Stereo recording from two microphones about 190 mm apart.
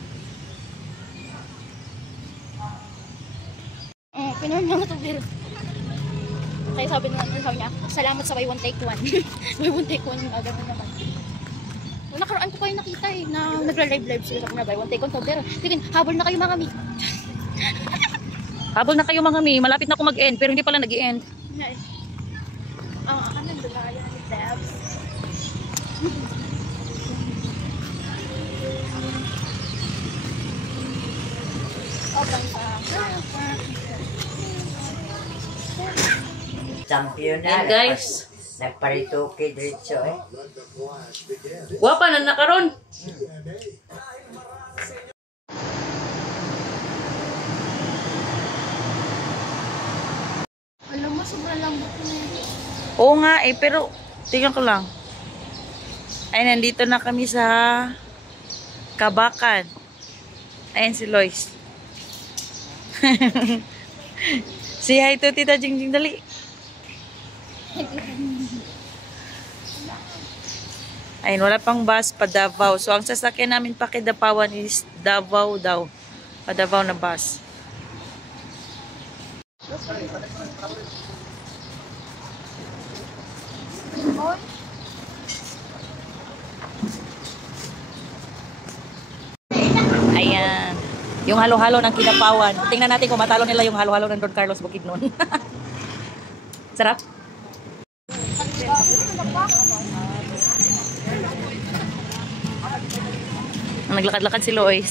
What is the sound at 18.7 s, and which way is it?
A man's voice, 25° left (ahead or behind).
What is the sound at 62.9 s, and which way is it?
Speech, 5° left (ahead or behind).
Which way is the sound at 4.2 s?
35° left (ahead or behind).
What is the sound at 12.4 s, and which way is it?
Speech, 55° left (ahead or behind).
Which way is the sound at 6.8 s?
30° left (ahead or behind).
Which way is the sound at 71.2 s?
Centre (ahead or behind).